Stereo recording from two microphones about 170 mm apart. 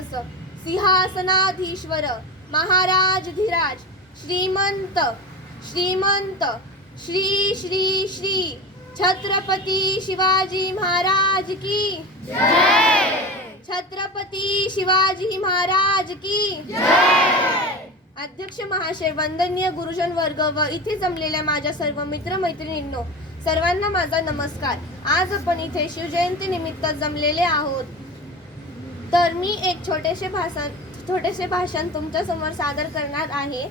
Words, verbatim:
सिंहासनाधीश्वर महाराज धीराज श्रीमंत श्रीमंत श्री श्री श्री छत्रपती शिवाजी महाराज की जय। छत्रपती शिवाजी महाराज की जय। अध्यक्ष महाशय, वंदनीय गुरुजन वर्ग व इथे जमलेल्या माझ्या सर्व मित्र मैत्रिणींनो, सर्वांना माझा नमस्कार। आज आपण इथे शिवजयंती निमित्त जमलेले आहोत, तर मी एक छोटेसे भाषण छोटेसे भाषण तुमच्या समोर सादर करणार आहे।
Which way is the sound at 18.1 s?
25° left (ahead or behind).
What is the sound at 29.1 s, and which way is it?
A woman's voice, 25° left (ahead or behind).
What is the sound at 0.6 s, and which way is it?
Child singing, 25° left (ahead or behind).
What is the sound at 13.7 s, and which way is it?
Child singing, 25° left (ahead or behind).